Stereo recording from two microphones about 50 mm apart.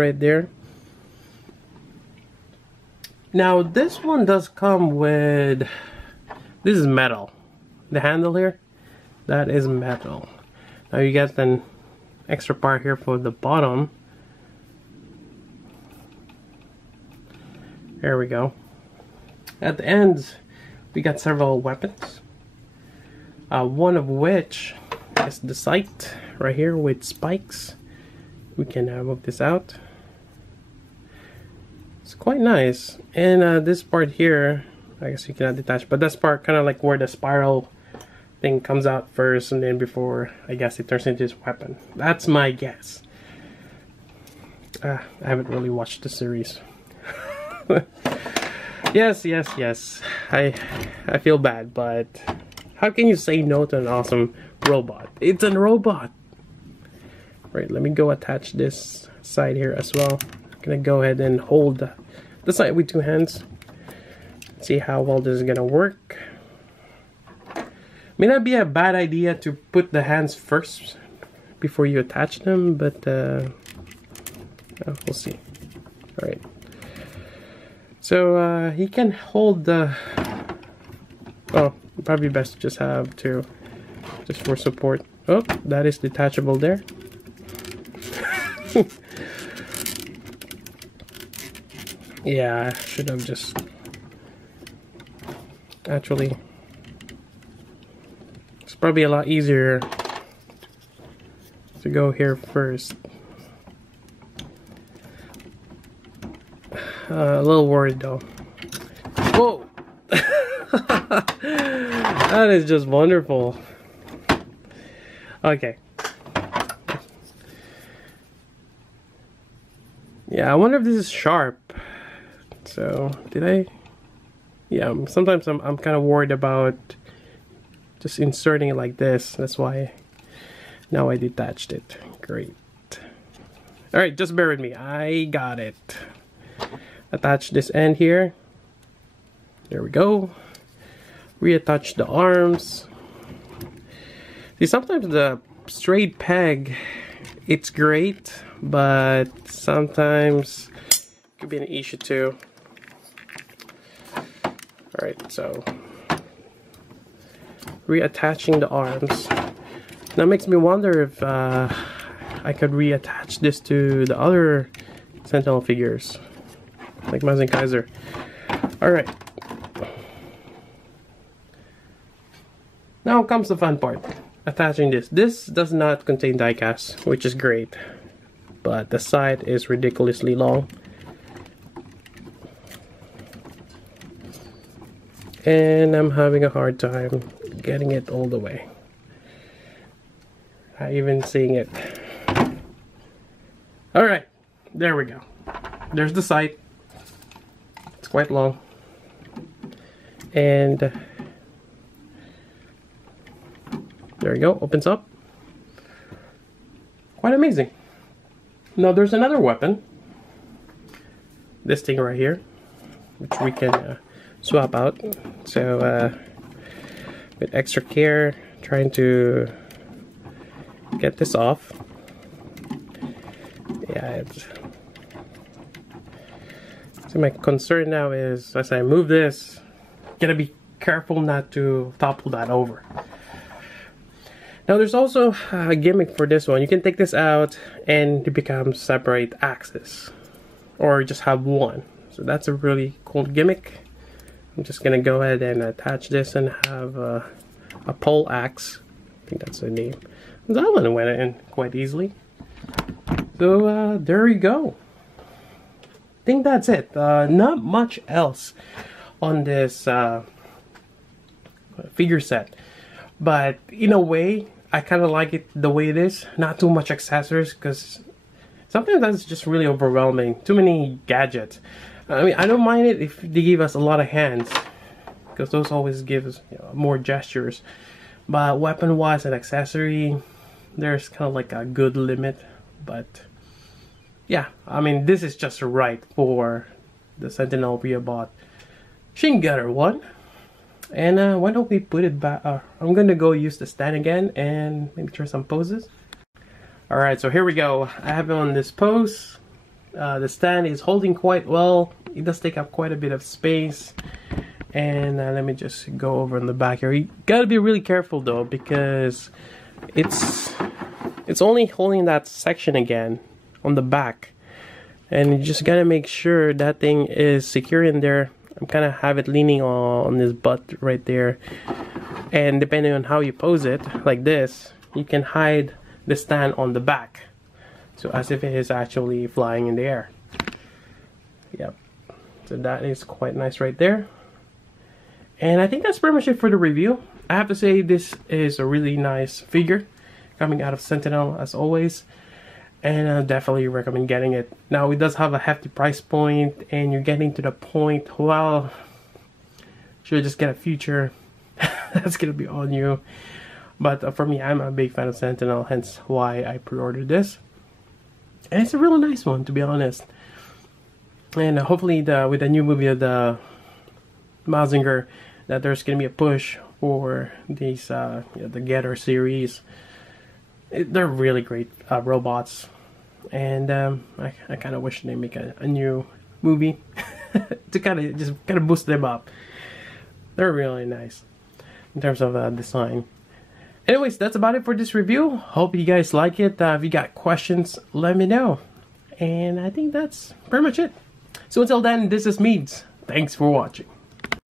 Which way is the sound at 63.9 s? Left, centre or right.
Centre.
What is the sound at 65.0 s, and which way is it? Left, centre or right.
Speech, centre.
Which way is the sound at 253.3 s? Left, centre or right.
Centre.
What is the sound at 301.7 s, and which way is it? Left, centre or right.
Speech, centre.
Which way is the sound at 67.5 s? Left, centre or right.
Centre.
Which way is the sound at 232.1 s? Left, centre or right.
Centre.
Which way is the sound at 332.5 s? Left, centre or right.
Centre.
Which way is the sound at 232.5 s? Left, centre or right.
Centre.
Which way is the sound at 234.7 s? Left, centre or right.
Centre.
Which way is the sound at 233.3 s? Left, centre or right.
Centre.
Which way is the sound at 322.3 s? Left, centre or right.
Centre.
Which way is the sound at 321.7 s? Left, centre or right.
Centre.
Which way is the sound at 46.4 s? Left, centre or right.
Centre.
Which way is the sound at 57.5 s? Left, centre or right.
Centre.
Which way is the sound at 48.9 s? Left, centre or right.
Centre.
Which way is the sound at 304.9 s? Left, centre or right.
Centre.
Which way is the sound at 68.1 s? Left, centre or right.
Centre.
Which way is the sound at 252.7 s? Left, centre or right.
Centre.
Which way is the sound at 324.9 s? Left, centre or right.
Centre.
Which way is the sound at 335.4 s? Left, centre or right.
Centre.